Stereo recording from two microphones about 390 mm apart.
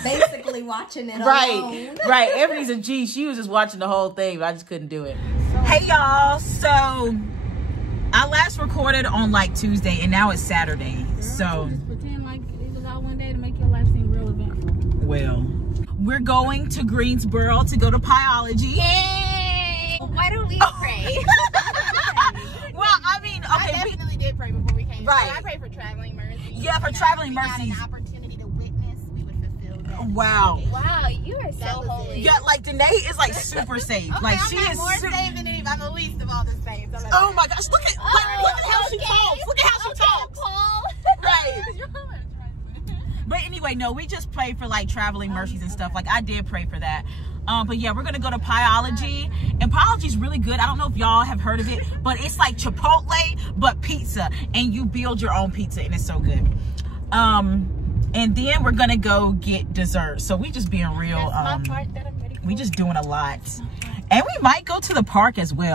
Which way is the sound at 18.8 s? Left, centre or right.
Centre.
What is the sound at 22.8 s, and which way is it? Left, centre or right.
Vehicle, centre.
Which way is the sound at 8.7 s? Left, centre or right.
Centre.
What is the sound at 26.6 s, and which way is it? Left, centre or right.
Speech, centre.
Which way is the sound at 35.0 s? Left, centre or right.
Centre.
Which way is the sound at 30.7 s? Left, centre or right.
Centre.